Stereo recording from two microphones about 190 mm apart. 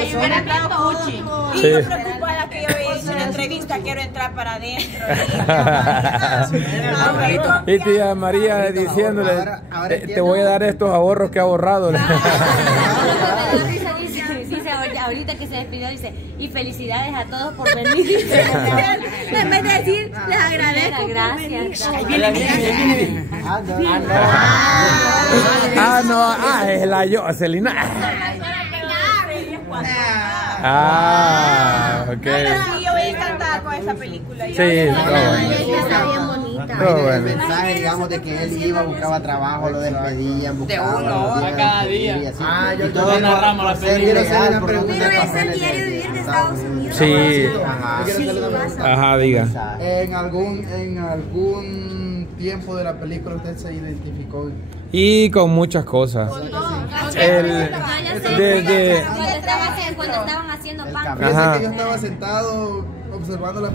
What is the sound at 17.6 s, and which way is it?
Speech, 60° right (ahead or behind).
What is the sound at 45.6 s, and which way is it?
Speech, 60° left (ahead or behind).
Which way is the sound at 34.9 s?
60° right (ahead or behind).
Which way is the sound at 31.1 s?
40° right (ahead or behind).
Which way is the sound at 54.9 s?
30° right (ahead or behind).